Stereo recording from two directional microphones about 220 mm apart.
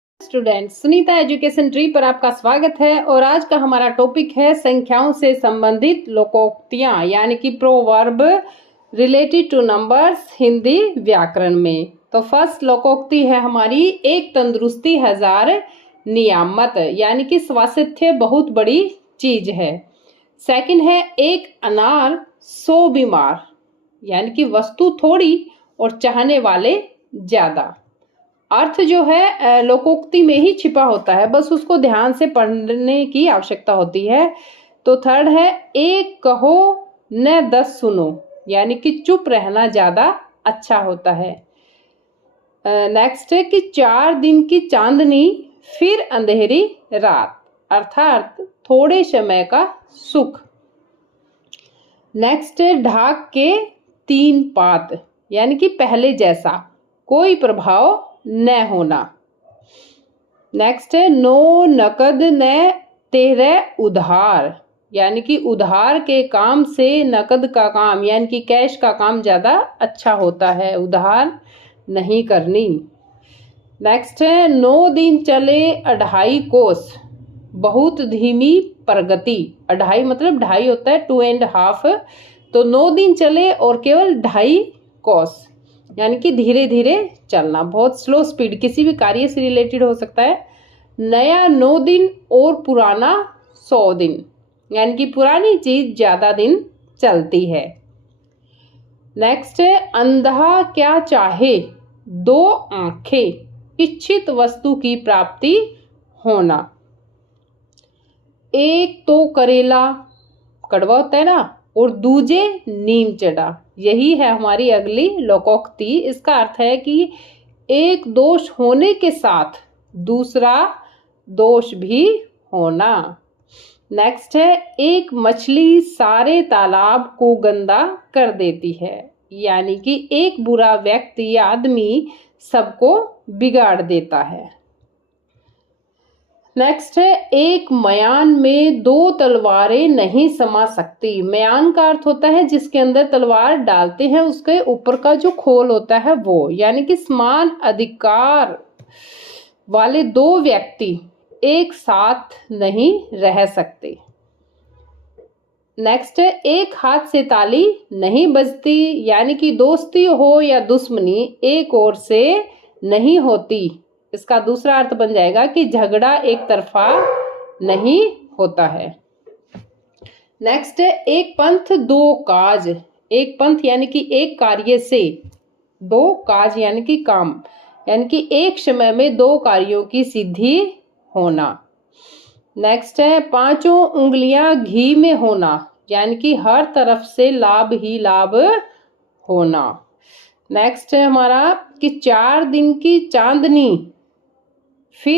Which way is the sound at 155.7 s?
30° right (ahead or behind).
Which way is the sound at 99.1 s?
30° right (ahead or behind).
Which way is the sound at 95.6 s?
25° right (ahead or behind).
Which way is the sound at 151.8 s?
25° right (ahead or behind).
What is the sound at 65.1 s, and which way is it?
Speech, 30° right (ahead or behind).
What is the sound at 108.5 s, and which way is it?
Speech, 30° right (ahead or behind).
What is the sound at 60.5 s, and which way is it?
A woman's voice, 30° right (ahead or behind).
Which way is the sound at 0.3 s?
25° right (ahead or behind).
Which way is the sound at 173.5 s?
30° right (ahead or behind).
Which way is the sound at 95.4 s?
5° right (ahead or behind).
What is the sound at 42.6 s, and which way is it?
Speech, 30° right (ahead or behind).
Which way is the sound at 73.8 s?
30° right (ahead or behind).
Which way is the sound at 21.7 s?
30° right (ahead or behind).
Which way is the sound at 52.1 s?
30° right (ahead or behind).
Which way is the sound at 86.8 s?
25° right (ahead or behind).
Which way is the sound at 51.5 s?
25° right (ahead or behind).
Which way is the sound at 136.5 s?
30° right (ahead or behind).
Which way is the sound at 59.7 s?
25° right (ahead or behind).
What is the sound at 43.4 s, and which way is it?
A woman's voice, 30° right (ahead or behind).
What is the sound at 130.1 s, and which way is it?
A woman's voice, 30° right (ahead or behind).